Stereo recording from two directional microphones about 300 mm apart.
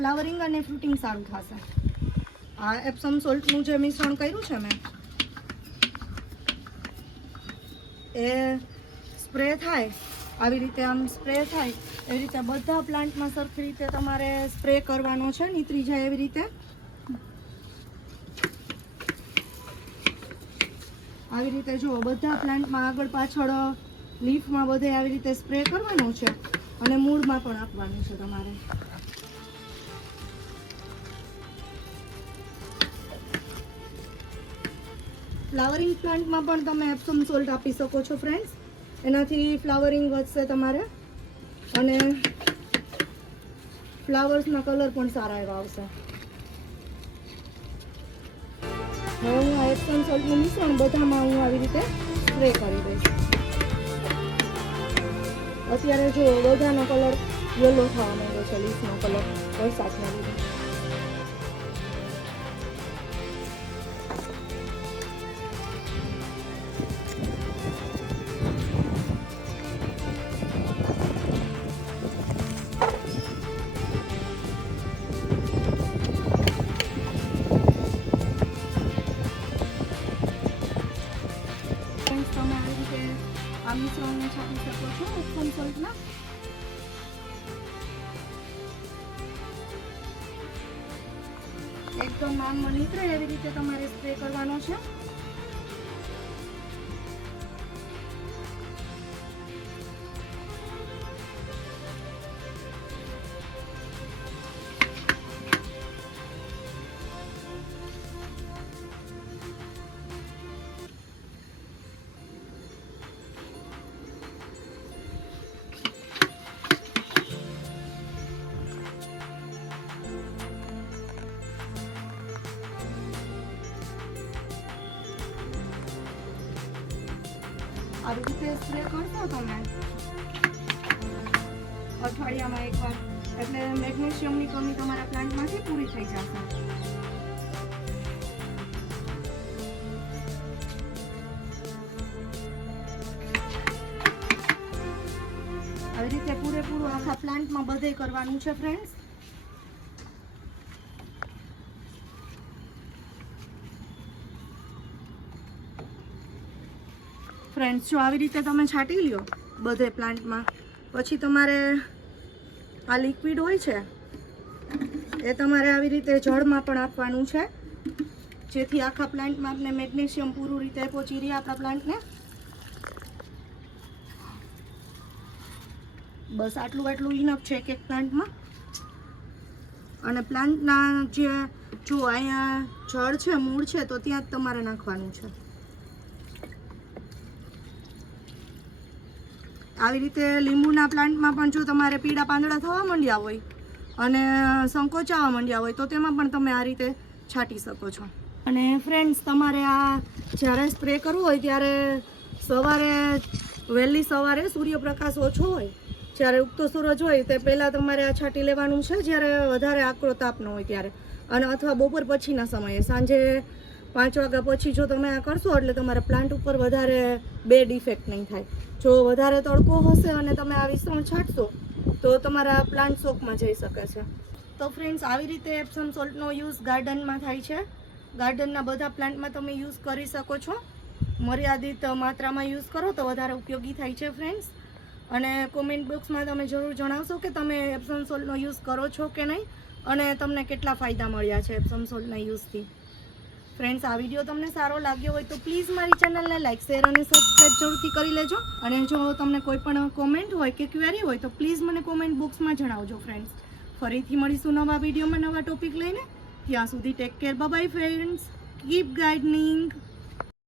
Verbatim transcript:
Flowering અને fruiting સારું થશે. આ એપ્સમ સોલ્ટનું જે મિશ્રણ કર્યું છે મેં એ સ્પ્રે થાય આવી રીતે આમ સ્પ્રે થાય એવી રીતે બધા પ્લાન્ટમાં સરખી રીતે તમારે સ્પ્રે કરવાનો છે, નીતરી જાય એવી રીતે. આવી રીતે જો બધા પ્લાન્ટમાં આગળ પાછળ લીફમાં બધે આવી રીતે સ્પ્રે કરવાનો છે અને મૂળમાં પણ આપવાનું છે તમારે. ફ્લાવરિંગ પ્લાન્ટમાં પણ તમે એપ્સમ સોલ્ટ આપી શકો છો ફ્રેન્ડ્સ, એનાથી ફ્લાવરિંગ વધશે તમારે અને ફ્લાવર્સના કલર પણ સારા એવા આવશે. હવે હું આ એપ્સમ સોલ્ટનું મિશ્રણ બધામાં હું આવી રીતે સ્પ્રે કરી દઈશ. અત્યારે જો બધાનો કલર યલો થવા માંડ્યો છે, લીફનો કલર વરસાદના લીધે. તમે આવી રીતે આ મિશ્રણને છાંટી શકો છો એપ્સમ સોલ્ટના. એકદમ આમ નીકળે એવી રીતે તમારે સ્પ્રે કરવાનો છે. આવી રીતે સ્પ્રે કરશો તમે અઠવાડિયામાં એકવાર એટલે મેગ્નેશિયમની કમી તમારા પ્લાન્ટમાંથી પૂરી થઈ જશે. આવી રીતે પૂરેપૂરું આખા પ્લાન્ટમાં બધે કરવાનું છે ફ્રેન્ડ્સ. ફ્રેન્ડ્સ જો આવી રીતે તમે છાંટી લ્યો બધે પ્લાન્ટમાં, પછી તમારે આ લિક્વિડ હોય છે એ તમારે આવી રીતે જળમાં પણ આપવાનું છે, જેથી આખા પ્લાન્ટમાં આપણે મેગ્નેશિયમ પૂરું રીતે પહોંચી રહે આપણા પ્લાન્ટને. બસ આટલું આટલું ઇનફ છે એક એક પ્લાન્ટમાં. અને પ્લાન્ટના જે જો અહીંયા જળ છે, મૂળ છે, તો ત્યાં જ તમારે નાખવાનું છે. આવી રીતે લીંબુના પ્લાન્ટમાં પણ જો તમારે પીળા પાંદડા થવા માંડ્યા હોય અને સંકોચાવા માંડ્યા હોય તો તેમાં પણ તમે આ રીતે છાંટી શકો છો. અને ફ્રેન્ડ્સ તમારે આ જ્યારે સ્પ્રે કરવું હોય ત્યારે સવારે વહેલી સવારે સૂર્યપ્રકાશ ઓછો હોય, જ્યારે ઉગતો સૂરજ હોય તે પહેલાં તમારે આ છાંટી લેવાનું છે, જ્યારે વધારે આકરો તાપ ન હોય ત્યારે. અને અથવા બપોર પછીના સમયે સાંજે પાંચ વાગ્યા પછી જો તમે આ કરશો એટલે તમારા પ્લાન્ટ ઉપર વધારે બેડ ઇફેક્ટ નહીં થાય. જો વધારે તડકો હશે અને તમે આ મિશ્રણ છાંટશો તો તમારા પ્લાન્ટ શોકમાં જઈ શકે છે. તો ફ્રેન્ડ્સ આવી રીતે એપ્સમ સોલ્ટનો યુઝ ગાર્ડનમાં થાય છે. ગાર્ડનના બધા પ્લાન્ટમાં તમે યુઝ કરી શકો છો. મર્યાદિત માત્રામાં યુઝ કરો તો વધારે ઉપયોગી થાય છે ફ્રેન્ડ્સ. અને કોમેન્ટ બોક્સમાં તમે જરૂર જણાવશો કે તમે એપ્સમ સોલ્ટનો યુઝ કરો છો કે નહીં અને તમને કેટલા ફાયદા મળ્યા છે એપ્સમ સોલ્ટના યુઝથી. ફ્રેન્ડ્સ આ વિડીયો તમને સારો લાગ્યો હોય તો પ્લીઝ મારી ચેનલને લાઇક શેર અને સબસ્ક્રાઈબ જરૂરથી કરી લેજો. અને જો તમને કોઈ પણ કોમેન્ટ હોય કે ક્વેરી હોય તો પ્લીઝ મને કોમેન્ટ બોક્સમાં જણાવજો ફ્રેન્ડ્સ. ફરીથી મળીશું નવા વિડીયોમાં નવા ટોપિક લઈને. ત્યાં સુધી take care, bye bye friends, keep gardening.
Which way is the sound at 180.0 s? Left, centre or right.
Centre.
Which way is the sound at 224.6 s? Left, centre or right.
Centre.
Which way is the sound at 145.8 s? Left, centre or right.
Centre.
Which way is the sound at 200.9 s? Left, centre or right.
Centre.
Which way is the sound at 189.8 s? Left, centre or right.
Centre.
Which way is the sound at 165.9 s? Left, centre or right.
Centre.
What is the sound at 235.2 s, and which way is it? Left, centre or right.
A woman's voice, centre.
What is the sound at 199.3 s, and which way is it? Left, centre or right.
Speech, centre.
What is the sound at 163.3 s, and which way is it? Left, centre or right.
Speech, centre.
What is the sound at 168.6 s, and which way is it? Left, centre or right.
A woman's voice, centre.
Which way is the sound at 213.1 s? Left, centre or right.
Centre.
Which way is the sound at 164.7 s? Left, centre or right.
Centre.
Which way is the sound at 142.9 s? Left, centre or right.
Centre.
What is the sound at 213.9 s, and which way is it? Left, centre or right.
A woman's voice, centre.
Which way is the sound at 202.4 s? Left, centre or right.
Centre.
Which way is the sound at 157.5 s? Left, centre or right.
Centre.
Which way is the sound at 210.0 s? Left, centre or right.
Centre.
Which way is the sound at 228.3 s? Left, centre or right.
Centre.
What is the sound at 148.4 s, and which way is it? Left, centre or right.
Speech, centre.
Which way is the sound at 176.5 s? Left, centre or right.
Centre.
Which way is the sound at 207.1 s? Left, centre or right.
Left.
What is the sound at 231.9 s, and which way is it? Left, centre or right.
A woman's voice, centre.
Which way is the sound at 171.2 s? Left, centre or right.
Centre.